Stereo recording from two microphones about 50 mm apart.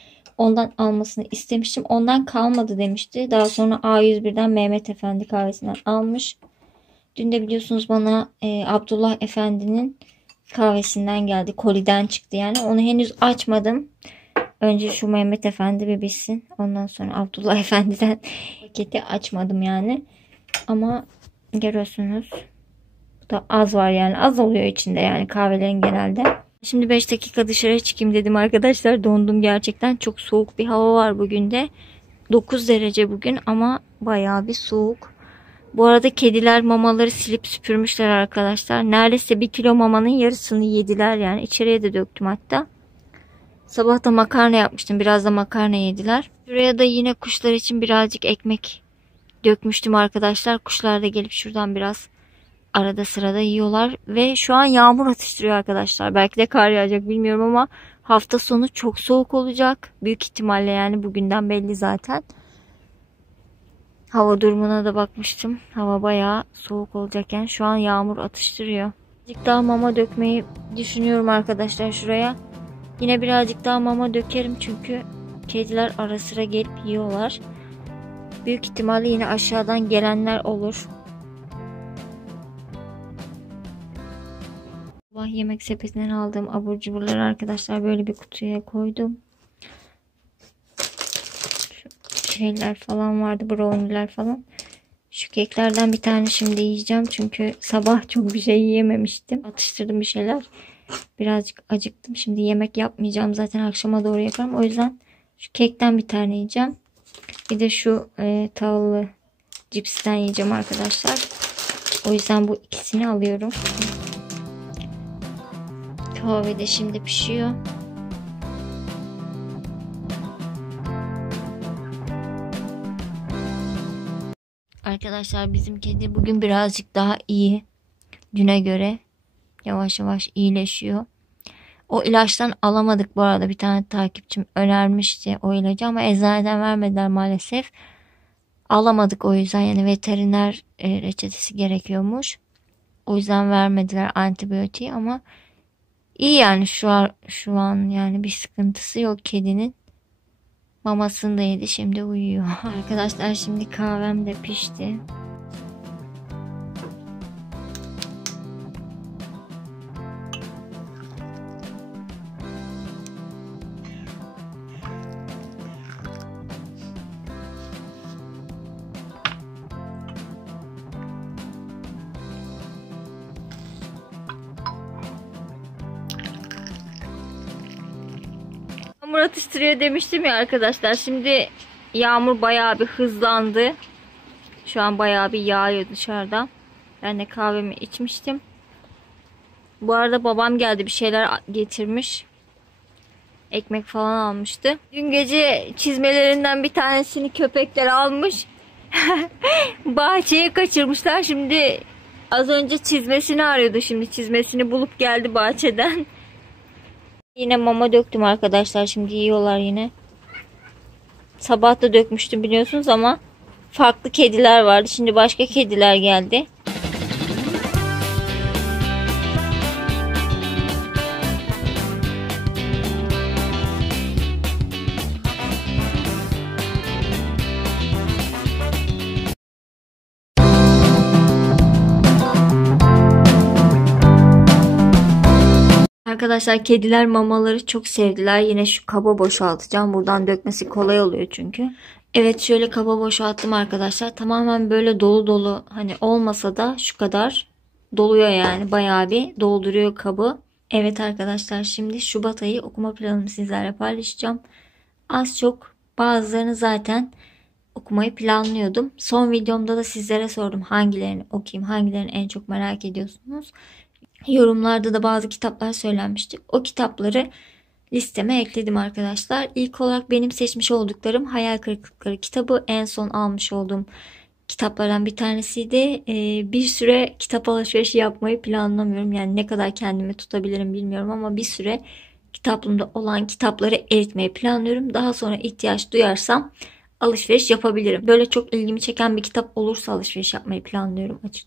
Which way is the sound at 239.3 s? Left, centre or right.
Right.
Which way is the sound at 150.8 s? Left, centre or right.
Right.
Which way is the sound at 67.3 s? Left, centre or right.
Right.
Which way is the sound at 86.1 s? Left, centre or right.
Centre.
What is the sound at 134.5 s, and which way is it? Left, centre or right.
A woman's voice, centre.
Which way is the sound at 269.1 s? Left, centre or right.
Centre.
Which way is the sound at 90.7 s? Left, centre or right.
Right.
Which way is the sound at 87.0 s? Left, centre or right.
Centre.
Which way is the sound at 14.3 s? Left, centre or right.
Right.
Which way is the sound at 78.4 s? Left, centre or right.
Right.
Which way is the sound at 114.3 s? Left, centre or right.
Centre.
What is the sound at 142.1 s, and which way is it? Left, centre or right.
A woman's voice, centre.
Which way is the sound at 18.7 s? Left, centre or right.
Centre.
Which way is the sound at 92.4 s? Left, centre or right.
Centre.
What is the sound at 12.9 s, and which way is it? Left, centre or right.
A woman's voice, centre.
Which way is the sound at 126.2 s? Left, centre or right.
Centre.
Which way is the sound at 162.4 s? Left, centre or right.
Centre.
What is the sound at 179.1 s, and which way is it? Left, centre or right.
Speech, right.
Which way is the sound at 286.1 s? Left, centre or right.
Right.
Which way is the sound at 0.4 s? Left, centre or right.
Centre.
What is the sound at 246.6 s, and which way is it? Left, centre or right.
A woman's voice, right.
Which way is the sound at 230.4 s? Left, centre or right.
Centre.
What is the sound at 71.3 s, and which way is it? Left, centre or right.
Speech, right.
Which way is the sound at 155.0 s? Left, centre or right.
Centre.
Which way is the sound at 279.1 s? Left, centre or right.
Right.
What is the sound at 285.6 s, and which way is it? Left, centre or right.
Speech, centre.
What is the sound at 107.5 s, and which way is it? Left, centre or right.
Speech, right.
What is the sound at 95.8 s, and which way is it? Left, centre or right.
Speech, right.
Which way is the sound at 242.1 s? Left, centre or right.
Right.